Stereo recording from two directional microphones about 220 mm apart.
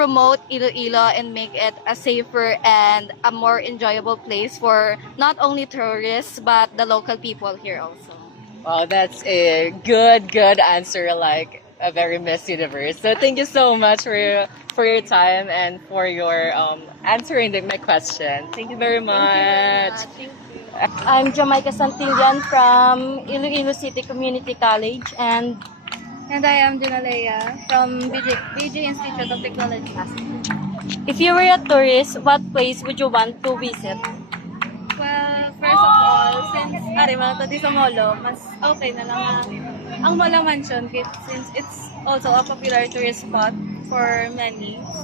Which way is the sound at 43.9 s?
55° right (ahead or behind).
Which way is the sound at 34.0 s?
25° left (ahead or behind).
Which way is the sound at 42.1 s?
60° right (ahead or behind).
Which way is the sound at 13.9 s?
45° left (ahead or behind).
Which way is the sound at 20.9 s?
25° left (ahead or behind).